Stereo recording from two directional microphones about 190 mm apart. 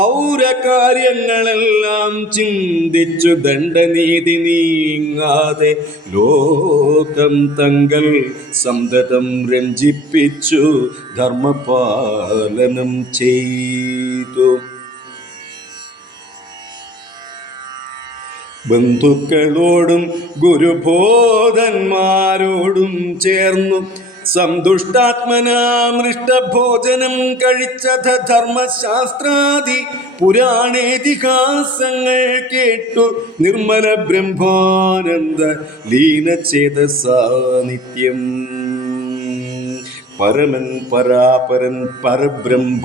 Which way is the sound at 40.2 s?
50° right (ahead or behind).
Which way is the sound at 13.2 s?
50° right (ahead or behind).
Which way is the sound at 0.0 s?
45° right (ahead or behind).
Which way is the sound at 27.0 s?
40° right (ahead or behind).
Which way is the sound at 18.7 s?
45° right (ahead or behind).